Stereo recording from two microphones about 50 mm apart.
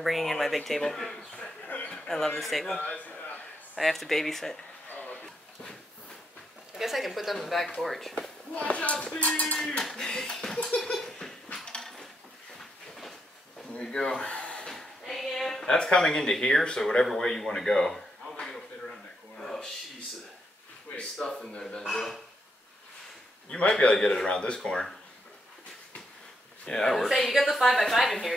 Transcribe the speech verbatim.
Bringing in my big table. I love this table. I have to babysit. I guess I can put them in the back porch. Watch out, Steve! There you go. Thank you. That's coming into here, so whatever way you want to go. I don't think it'll fit around that corner. Oh, jeez. There's stuff in there, Benjo. You might be able to get it around this corner. Yeah, that works. Say, you got the five by five in here.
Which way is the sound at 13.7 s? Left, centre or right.
Centre.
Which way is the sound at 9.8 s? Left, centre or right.
Centre.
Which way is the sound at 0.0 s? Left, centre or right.
Centre.